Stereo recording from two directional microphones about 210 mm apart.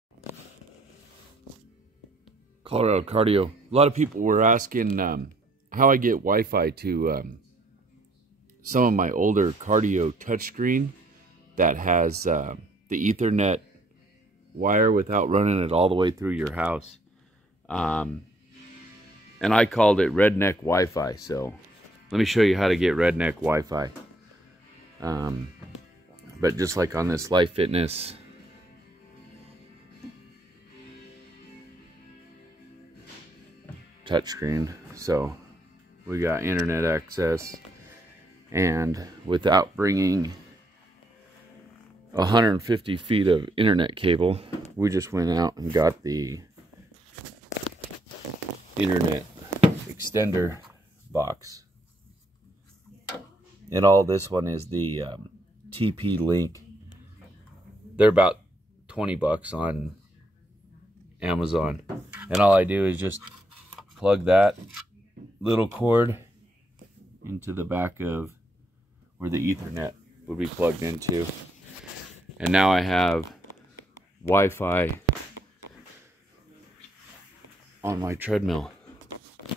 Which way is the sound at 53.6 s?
20° right (ahead or behind).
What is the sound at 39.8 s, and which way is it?
Speech, 15° right (ahead or behind).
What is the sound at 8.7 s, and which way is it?
Speech, 40° right (ahead or behind).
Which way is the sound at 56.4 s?
15° left (ahead or behind).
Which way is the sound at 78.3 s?
Centre (ahead or behind).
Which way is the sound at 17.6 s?
5° left (ahead or behind).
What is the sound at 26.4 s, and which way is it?
Speech, 15° right (ahead or behind).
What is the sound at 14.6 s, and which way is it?
Speech, 40° right (ahead or behind).